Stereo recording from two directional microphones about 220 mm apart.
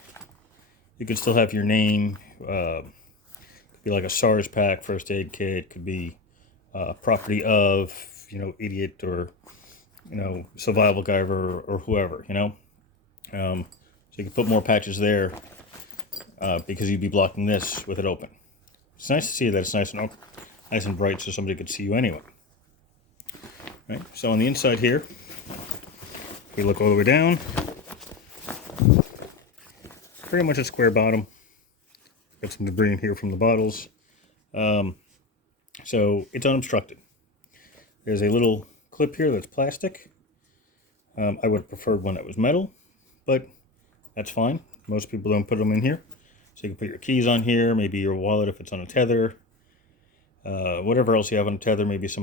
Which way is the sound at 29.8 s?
10° left (ahead or behind).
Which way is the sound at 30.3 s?
50° left (ahead or behind).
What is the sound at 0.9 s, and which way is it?
Speech, 40° left (ahead or behind).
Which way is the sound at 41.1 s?
40° left (ahead or behind).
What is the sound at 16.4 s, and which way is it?
Speech, 40° left (ahead or behind).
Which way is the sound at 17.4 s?
40° left (ahead or behind).